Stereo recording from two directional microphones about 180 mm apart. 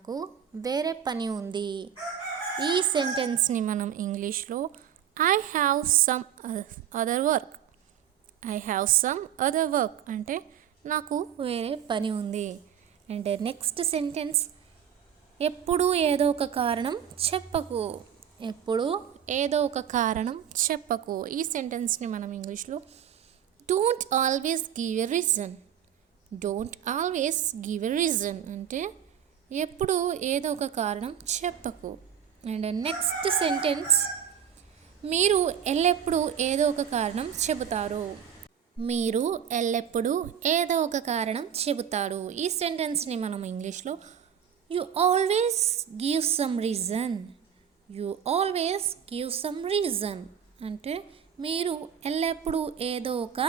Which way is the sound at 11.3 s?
35° right (ahead or behind).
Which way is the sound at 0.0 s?
20° right (ahead or behind).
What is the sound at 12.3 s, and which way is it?
A woman's voice, 40° right (ahead or behind).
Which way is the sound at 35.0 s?
40° right (ahead or behind).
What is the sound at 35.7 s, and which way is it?
A woman's voice, 40° right (ahead or behind).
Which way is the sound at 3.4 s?
45° right (ahead or behind).